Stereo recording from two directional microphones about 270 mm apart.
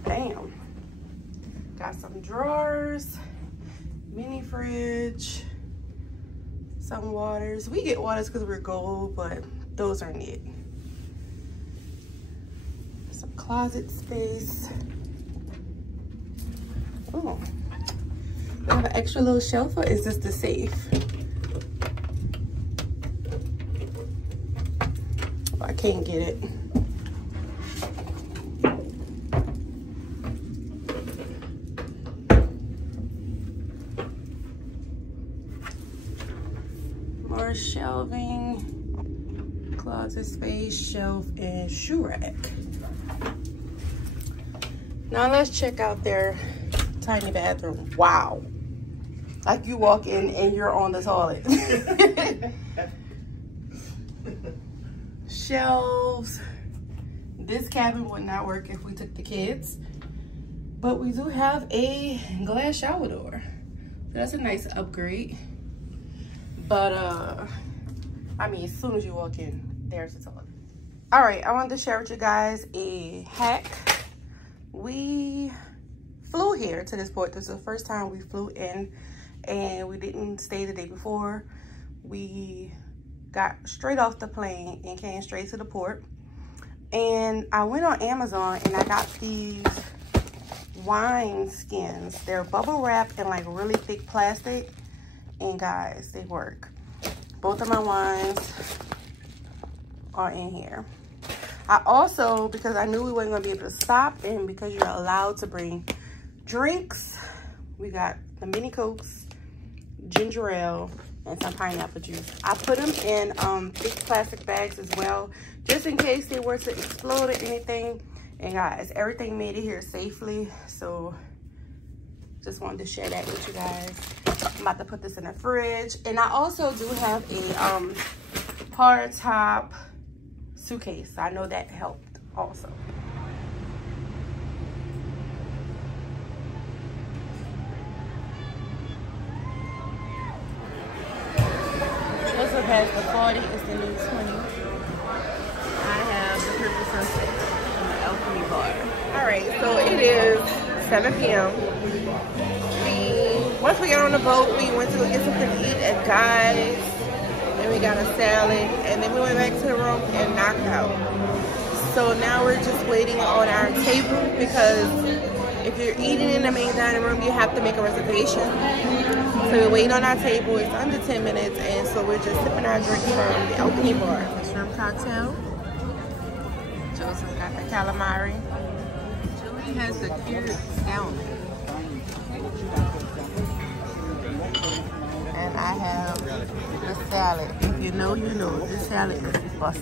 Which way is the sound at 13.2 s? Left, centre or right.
Centre.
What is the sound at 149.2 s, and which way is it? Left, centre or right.
Speech, centre.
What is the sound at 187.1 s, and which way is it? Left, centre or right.
Speech, centre.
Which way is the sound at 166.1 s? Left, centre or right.
Centre.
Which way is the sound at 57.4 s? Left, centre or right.
Centre.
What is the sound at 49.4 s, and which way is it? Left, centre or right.
A man's voice, centre.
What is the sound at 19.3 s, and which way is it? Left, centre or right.
Speech, right.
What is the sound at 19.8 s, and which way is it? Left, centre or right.
Music, right.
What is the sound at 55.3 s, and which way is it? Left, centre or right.
Speech, centre.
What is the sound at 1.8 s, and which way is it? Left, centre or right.
Speech, centre.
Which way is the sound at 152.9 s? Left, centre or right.
Centre.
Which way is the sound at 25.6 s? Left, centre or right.
Centre.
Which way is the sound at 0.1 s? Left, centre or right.
Centre.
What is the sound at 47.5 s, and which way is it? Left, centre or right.
A man's voice, centre.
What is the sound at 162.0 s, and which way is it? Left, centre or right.
Speech, centre.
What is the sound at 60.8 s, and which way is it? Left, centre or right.
A woman's voice, centre.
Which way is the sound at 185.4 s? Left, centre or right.
Centre.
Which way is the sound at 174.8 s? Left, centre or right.
Centre.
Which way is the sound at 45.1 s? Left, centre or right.
Centre.